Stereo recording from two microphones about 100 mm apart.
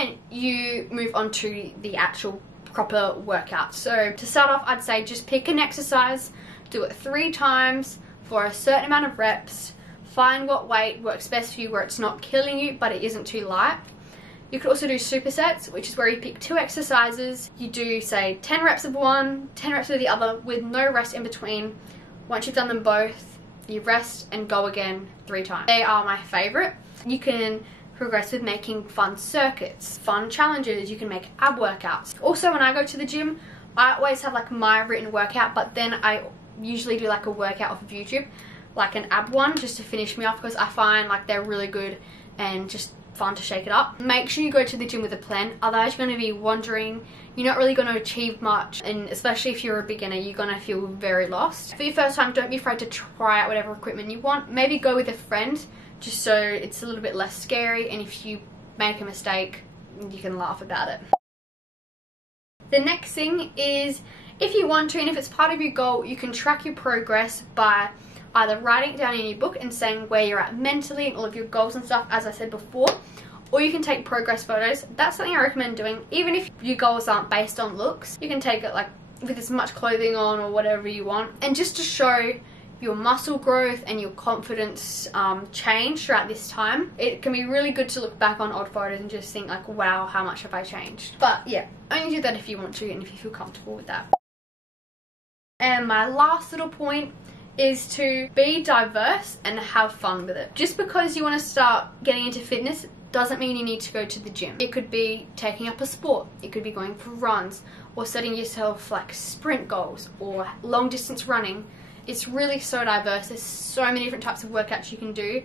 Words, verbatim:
And you move on to the actual proper workout. So to start off, I'd say just pick an exercise, do it three times for a certain amount of reps, find what weight works best for you where it's not killing you but it isn't too light. You could also do supersets, which is where you pick two exercises, you do say ten reps of one, ten reps of the other with no rest in between. Once you've done them both, you rest and go again three times. They are my favourite. You can progress with making fun circuits, fun challenges, you can make ab workouts. Also, when I go to the gym, I always have like my written workout, but then I usually do like a workout off of YouTube, like an ab one, just to finish me off, because I find like they're really good and just fun to shake it up. Make sure you go to the gym with a plan, otherwise you're going to be wandering, you're not really going to achieve much, and especially if you're a beginner, you're going to feel very lost. For your first time, don't be afraid to try out whatever equipment you want. Maybe go with a friend, just so it's a little bit less scary, and if you make a mistake, you can laugh about it. The next thing is, if you want to, and if it's part of your goal, you can track your progress by either writing it down in your book and saying where you're at mentally and all of your goals and stuff, as I said before, or you can take progress photos. That's something I recommend doing. Even if your goals aren't based on looks, you can take it like with as much clothing on or whatever you want, and just to show your muscle growth and your confidence um, change throughout this time. It can be really good to look back on old photos and just think like, wow, how much have I changed? But yeah, only do that if you want to and if you feel comfortable with that. And my last little point is to be diverse and have fun with it. Just because you want to start getting into fitness doesn't mean you need to go to the gym. It could be taking up a sport, it could be going for runs, or setting yourself like sprint goals or long distance running. It's really so diverse. There's so many different types of workouts you can do.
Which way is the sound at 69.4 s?
10° left (ahead or behind).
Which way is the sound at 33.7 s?
5° left (ahead or behind).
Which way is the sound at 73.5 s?
10° left (ahead or behind).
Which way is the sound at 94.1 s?
Centre (ahead or behind).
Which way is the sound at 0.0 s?
10° left (ahead or behind).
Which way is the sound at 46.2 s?
10° left (ahead or behind).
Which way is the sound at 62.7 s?
15° left (ahead or behind).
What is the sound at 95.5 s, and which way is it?
A woman's voice, 15° left (ahead or behind).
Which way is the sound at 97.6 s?
15° left (ahead or behind).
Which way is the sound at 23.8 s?
5° left (ahead or behind).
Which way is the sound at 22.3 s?
5° left (ahead or behind).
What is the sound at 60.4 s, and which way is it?
A woman's voice, 5° left (ahead or behind).